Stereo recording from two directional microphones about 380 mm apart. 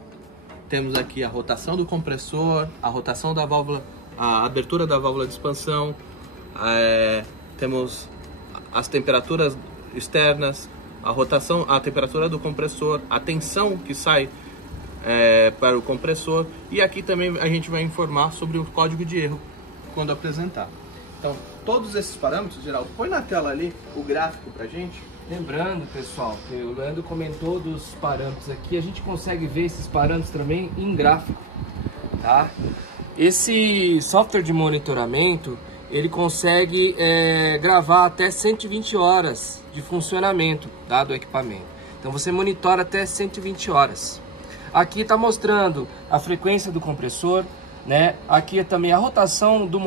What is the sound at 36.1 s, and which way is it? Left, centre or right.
Speech, centre.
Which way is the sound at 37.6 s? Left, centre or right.
Centre.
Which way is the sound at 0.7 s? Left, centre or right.
Right.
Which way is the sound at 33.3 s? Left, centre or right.
Right.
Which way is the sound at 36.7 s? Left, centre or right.
Centre.